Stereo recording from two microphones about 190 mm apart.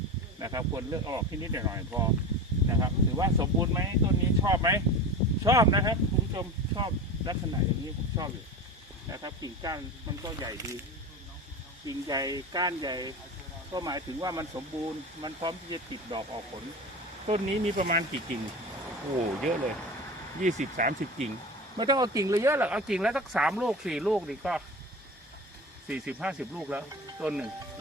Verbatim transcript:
นะครับควรเลือกเอาออกที่นิดหน่อยพอนะครับถือว่าสมบูรณ์ไหมต้นนี้ชอบไหมชอบนะครับคุณผู้ชมชอบลักษณะอย่างนี้ผมชอบอยู่นะครับกิ่งก้านมันก็ใหญ่ดีกิ่งใหญ่ก้านใหญ่ก็หมายถึงว่ามันสมบูรณ์มันพร้อมที่จะติดดอกออกผลต้นนี้มีประมาณกี่กิ่งโอ้เยอะเลยยี่สิบสามสิบกิ่งไม่ต้องเอากิ่งเลยเยอะหรอกเอากิ่งแล้วสักสามลูกสี่ลูกนี่ก็สี่สิบห้าสิบลูกแล้วต้นหนึ่ง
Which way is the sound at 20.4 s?
40° right (ahead or behind).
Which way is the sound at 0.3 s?
20° right (ahead or behind).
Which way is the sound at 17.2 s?
35° right (ahead or behind).